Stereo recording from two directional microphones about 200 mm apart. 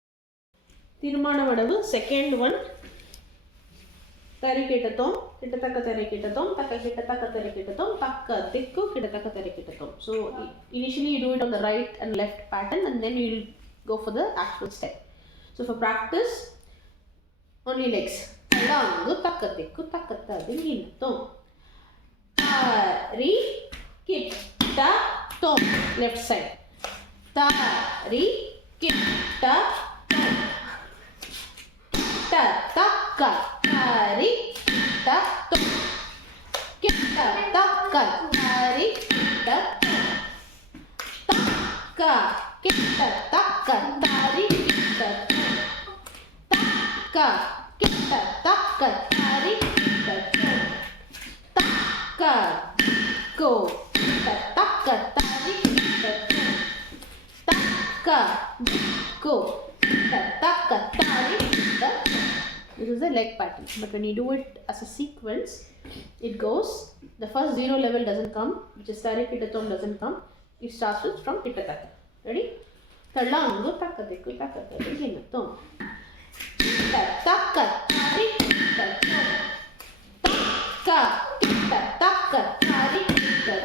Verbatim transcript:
ತೀರ್ಮಾನವಡವು second one ತರಿಕಿಟತೋಂ ಕಿಟತಕ ತರಿಕಿಟತೋಂ taka kitaka tarikitatom takka tikku kitaka tarikitatom. So initially you do it on the right and left pattern and then you will go for the actual step. So for practice only legs langu takka tikku takka tarikitatom tari kitatom left side tari kitatom ta takka tari kitatom kita takka tari kitatom takka kita takka tari kitatom takka kita takka tari kitatom takka go kita takka tari kitatom takka go kita takka tari kitatom. This is the leg pattern, but when you do it as a sequence, it goes, the first zero level doesn't come, which is tari kitatom doesn't come, it starts with from kitataka. Ready? Talangu takka tikku takka tarikitatom kitataka tari kitatom takka kitataka tari kitatom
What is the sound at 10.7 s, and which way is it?
A woman's voice, 20° left (ahead or behind).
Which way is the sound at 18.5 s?
40° left (ahead or behind).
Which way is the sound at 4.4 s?
20° left (ahead or behind).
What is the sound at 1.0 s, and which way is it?
A woman's voice, 25° left (ahead or behind).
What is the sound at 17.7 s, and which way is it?
A woman's voice, 20° left (ahead or behind).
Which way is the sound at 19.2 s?
20° left (ahead or behind).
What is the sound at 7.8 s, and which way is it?
A woman's voice, 20° left (ahead or behind).